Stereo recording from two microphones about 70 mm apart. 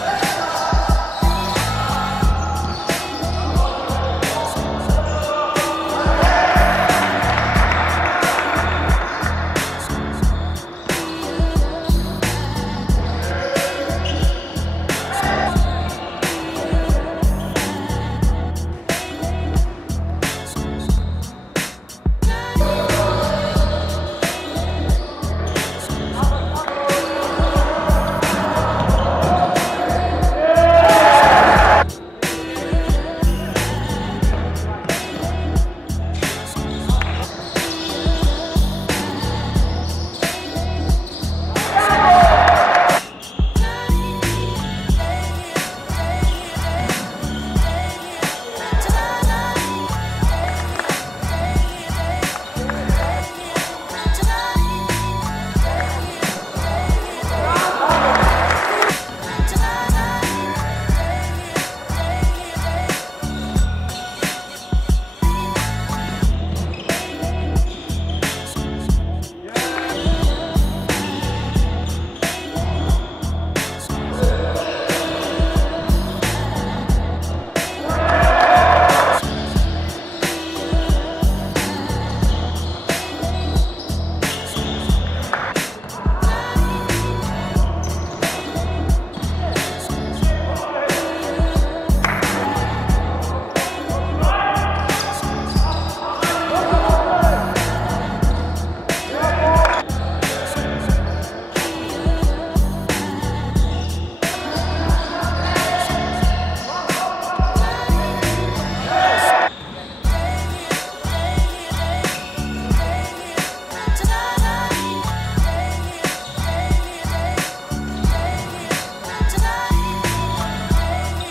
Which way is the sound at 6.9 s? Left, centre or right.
Centre.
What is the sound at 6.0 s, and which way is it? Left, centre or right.
Music, left.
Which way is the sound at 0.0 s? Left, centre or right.
Centre.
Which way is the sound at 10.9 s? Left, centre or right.
Centre.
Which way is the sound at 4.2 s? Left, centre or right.
Centre.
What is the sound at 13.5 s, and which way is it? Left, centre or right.
Music, centre.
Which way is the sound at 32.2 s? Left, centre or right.
Centre.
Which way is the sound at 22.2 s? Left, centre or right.
Centre.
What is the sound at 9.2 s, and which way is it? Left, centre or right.
Music, centre.